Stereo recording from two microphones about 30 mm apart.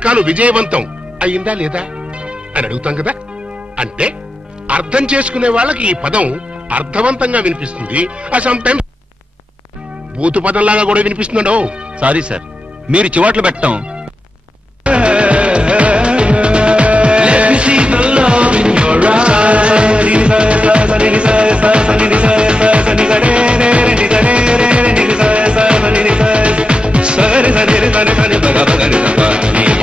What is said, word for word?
నాటకాలు విజయవంతం అయిందా లేదా అని అడుగుతాం కదా. అంటే అర్థం చేసుకునే వాళ్ళకి ఈ పదం అర్థవంతంగా వినిపిస్తుంది, సమ్ టైమ్స్ బూతు పదంలాగా కూడా వినిపిస్తున్నాడు. సారీ సార్, మీరు చివాట్లు పెట్టడం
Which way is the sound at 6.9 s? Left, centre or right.
Right.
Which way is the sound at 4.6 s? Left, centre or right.
Right.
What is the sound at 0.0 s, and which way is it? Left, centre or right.
Speech, right.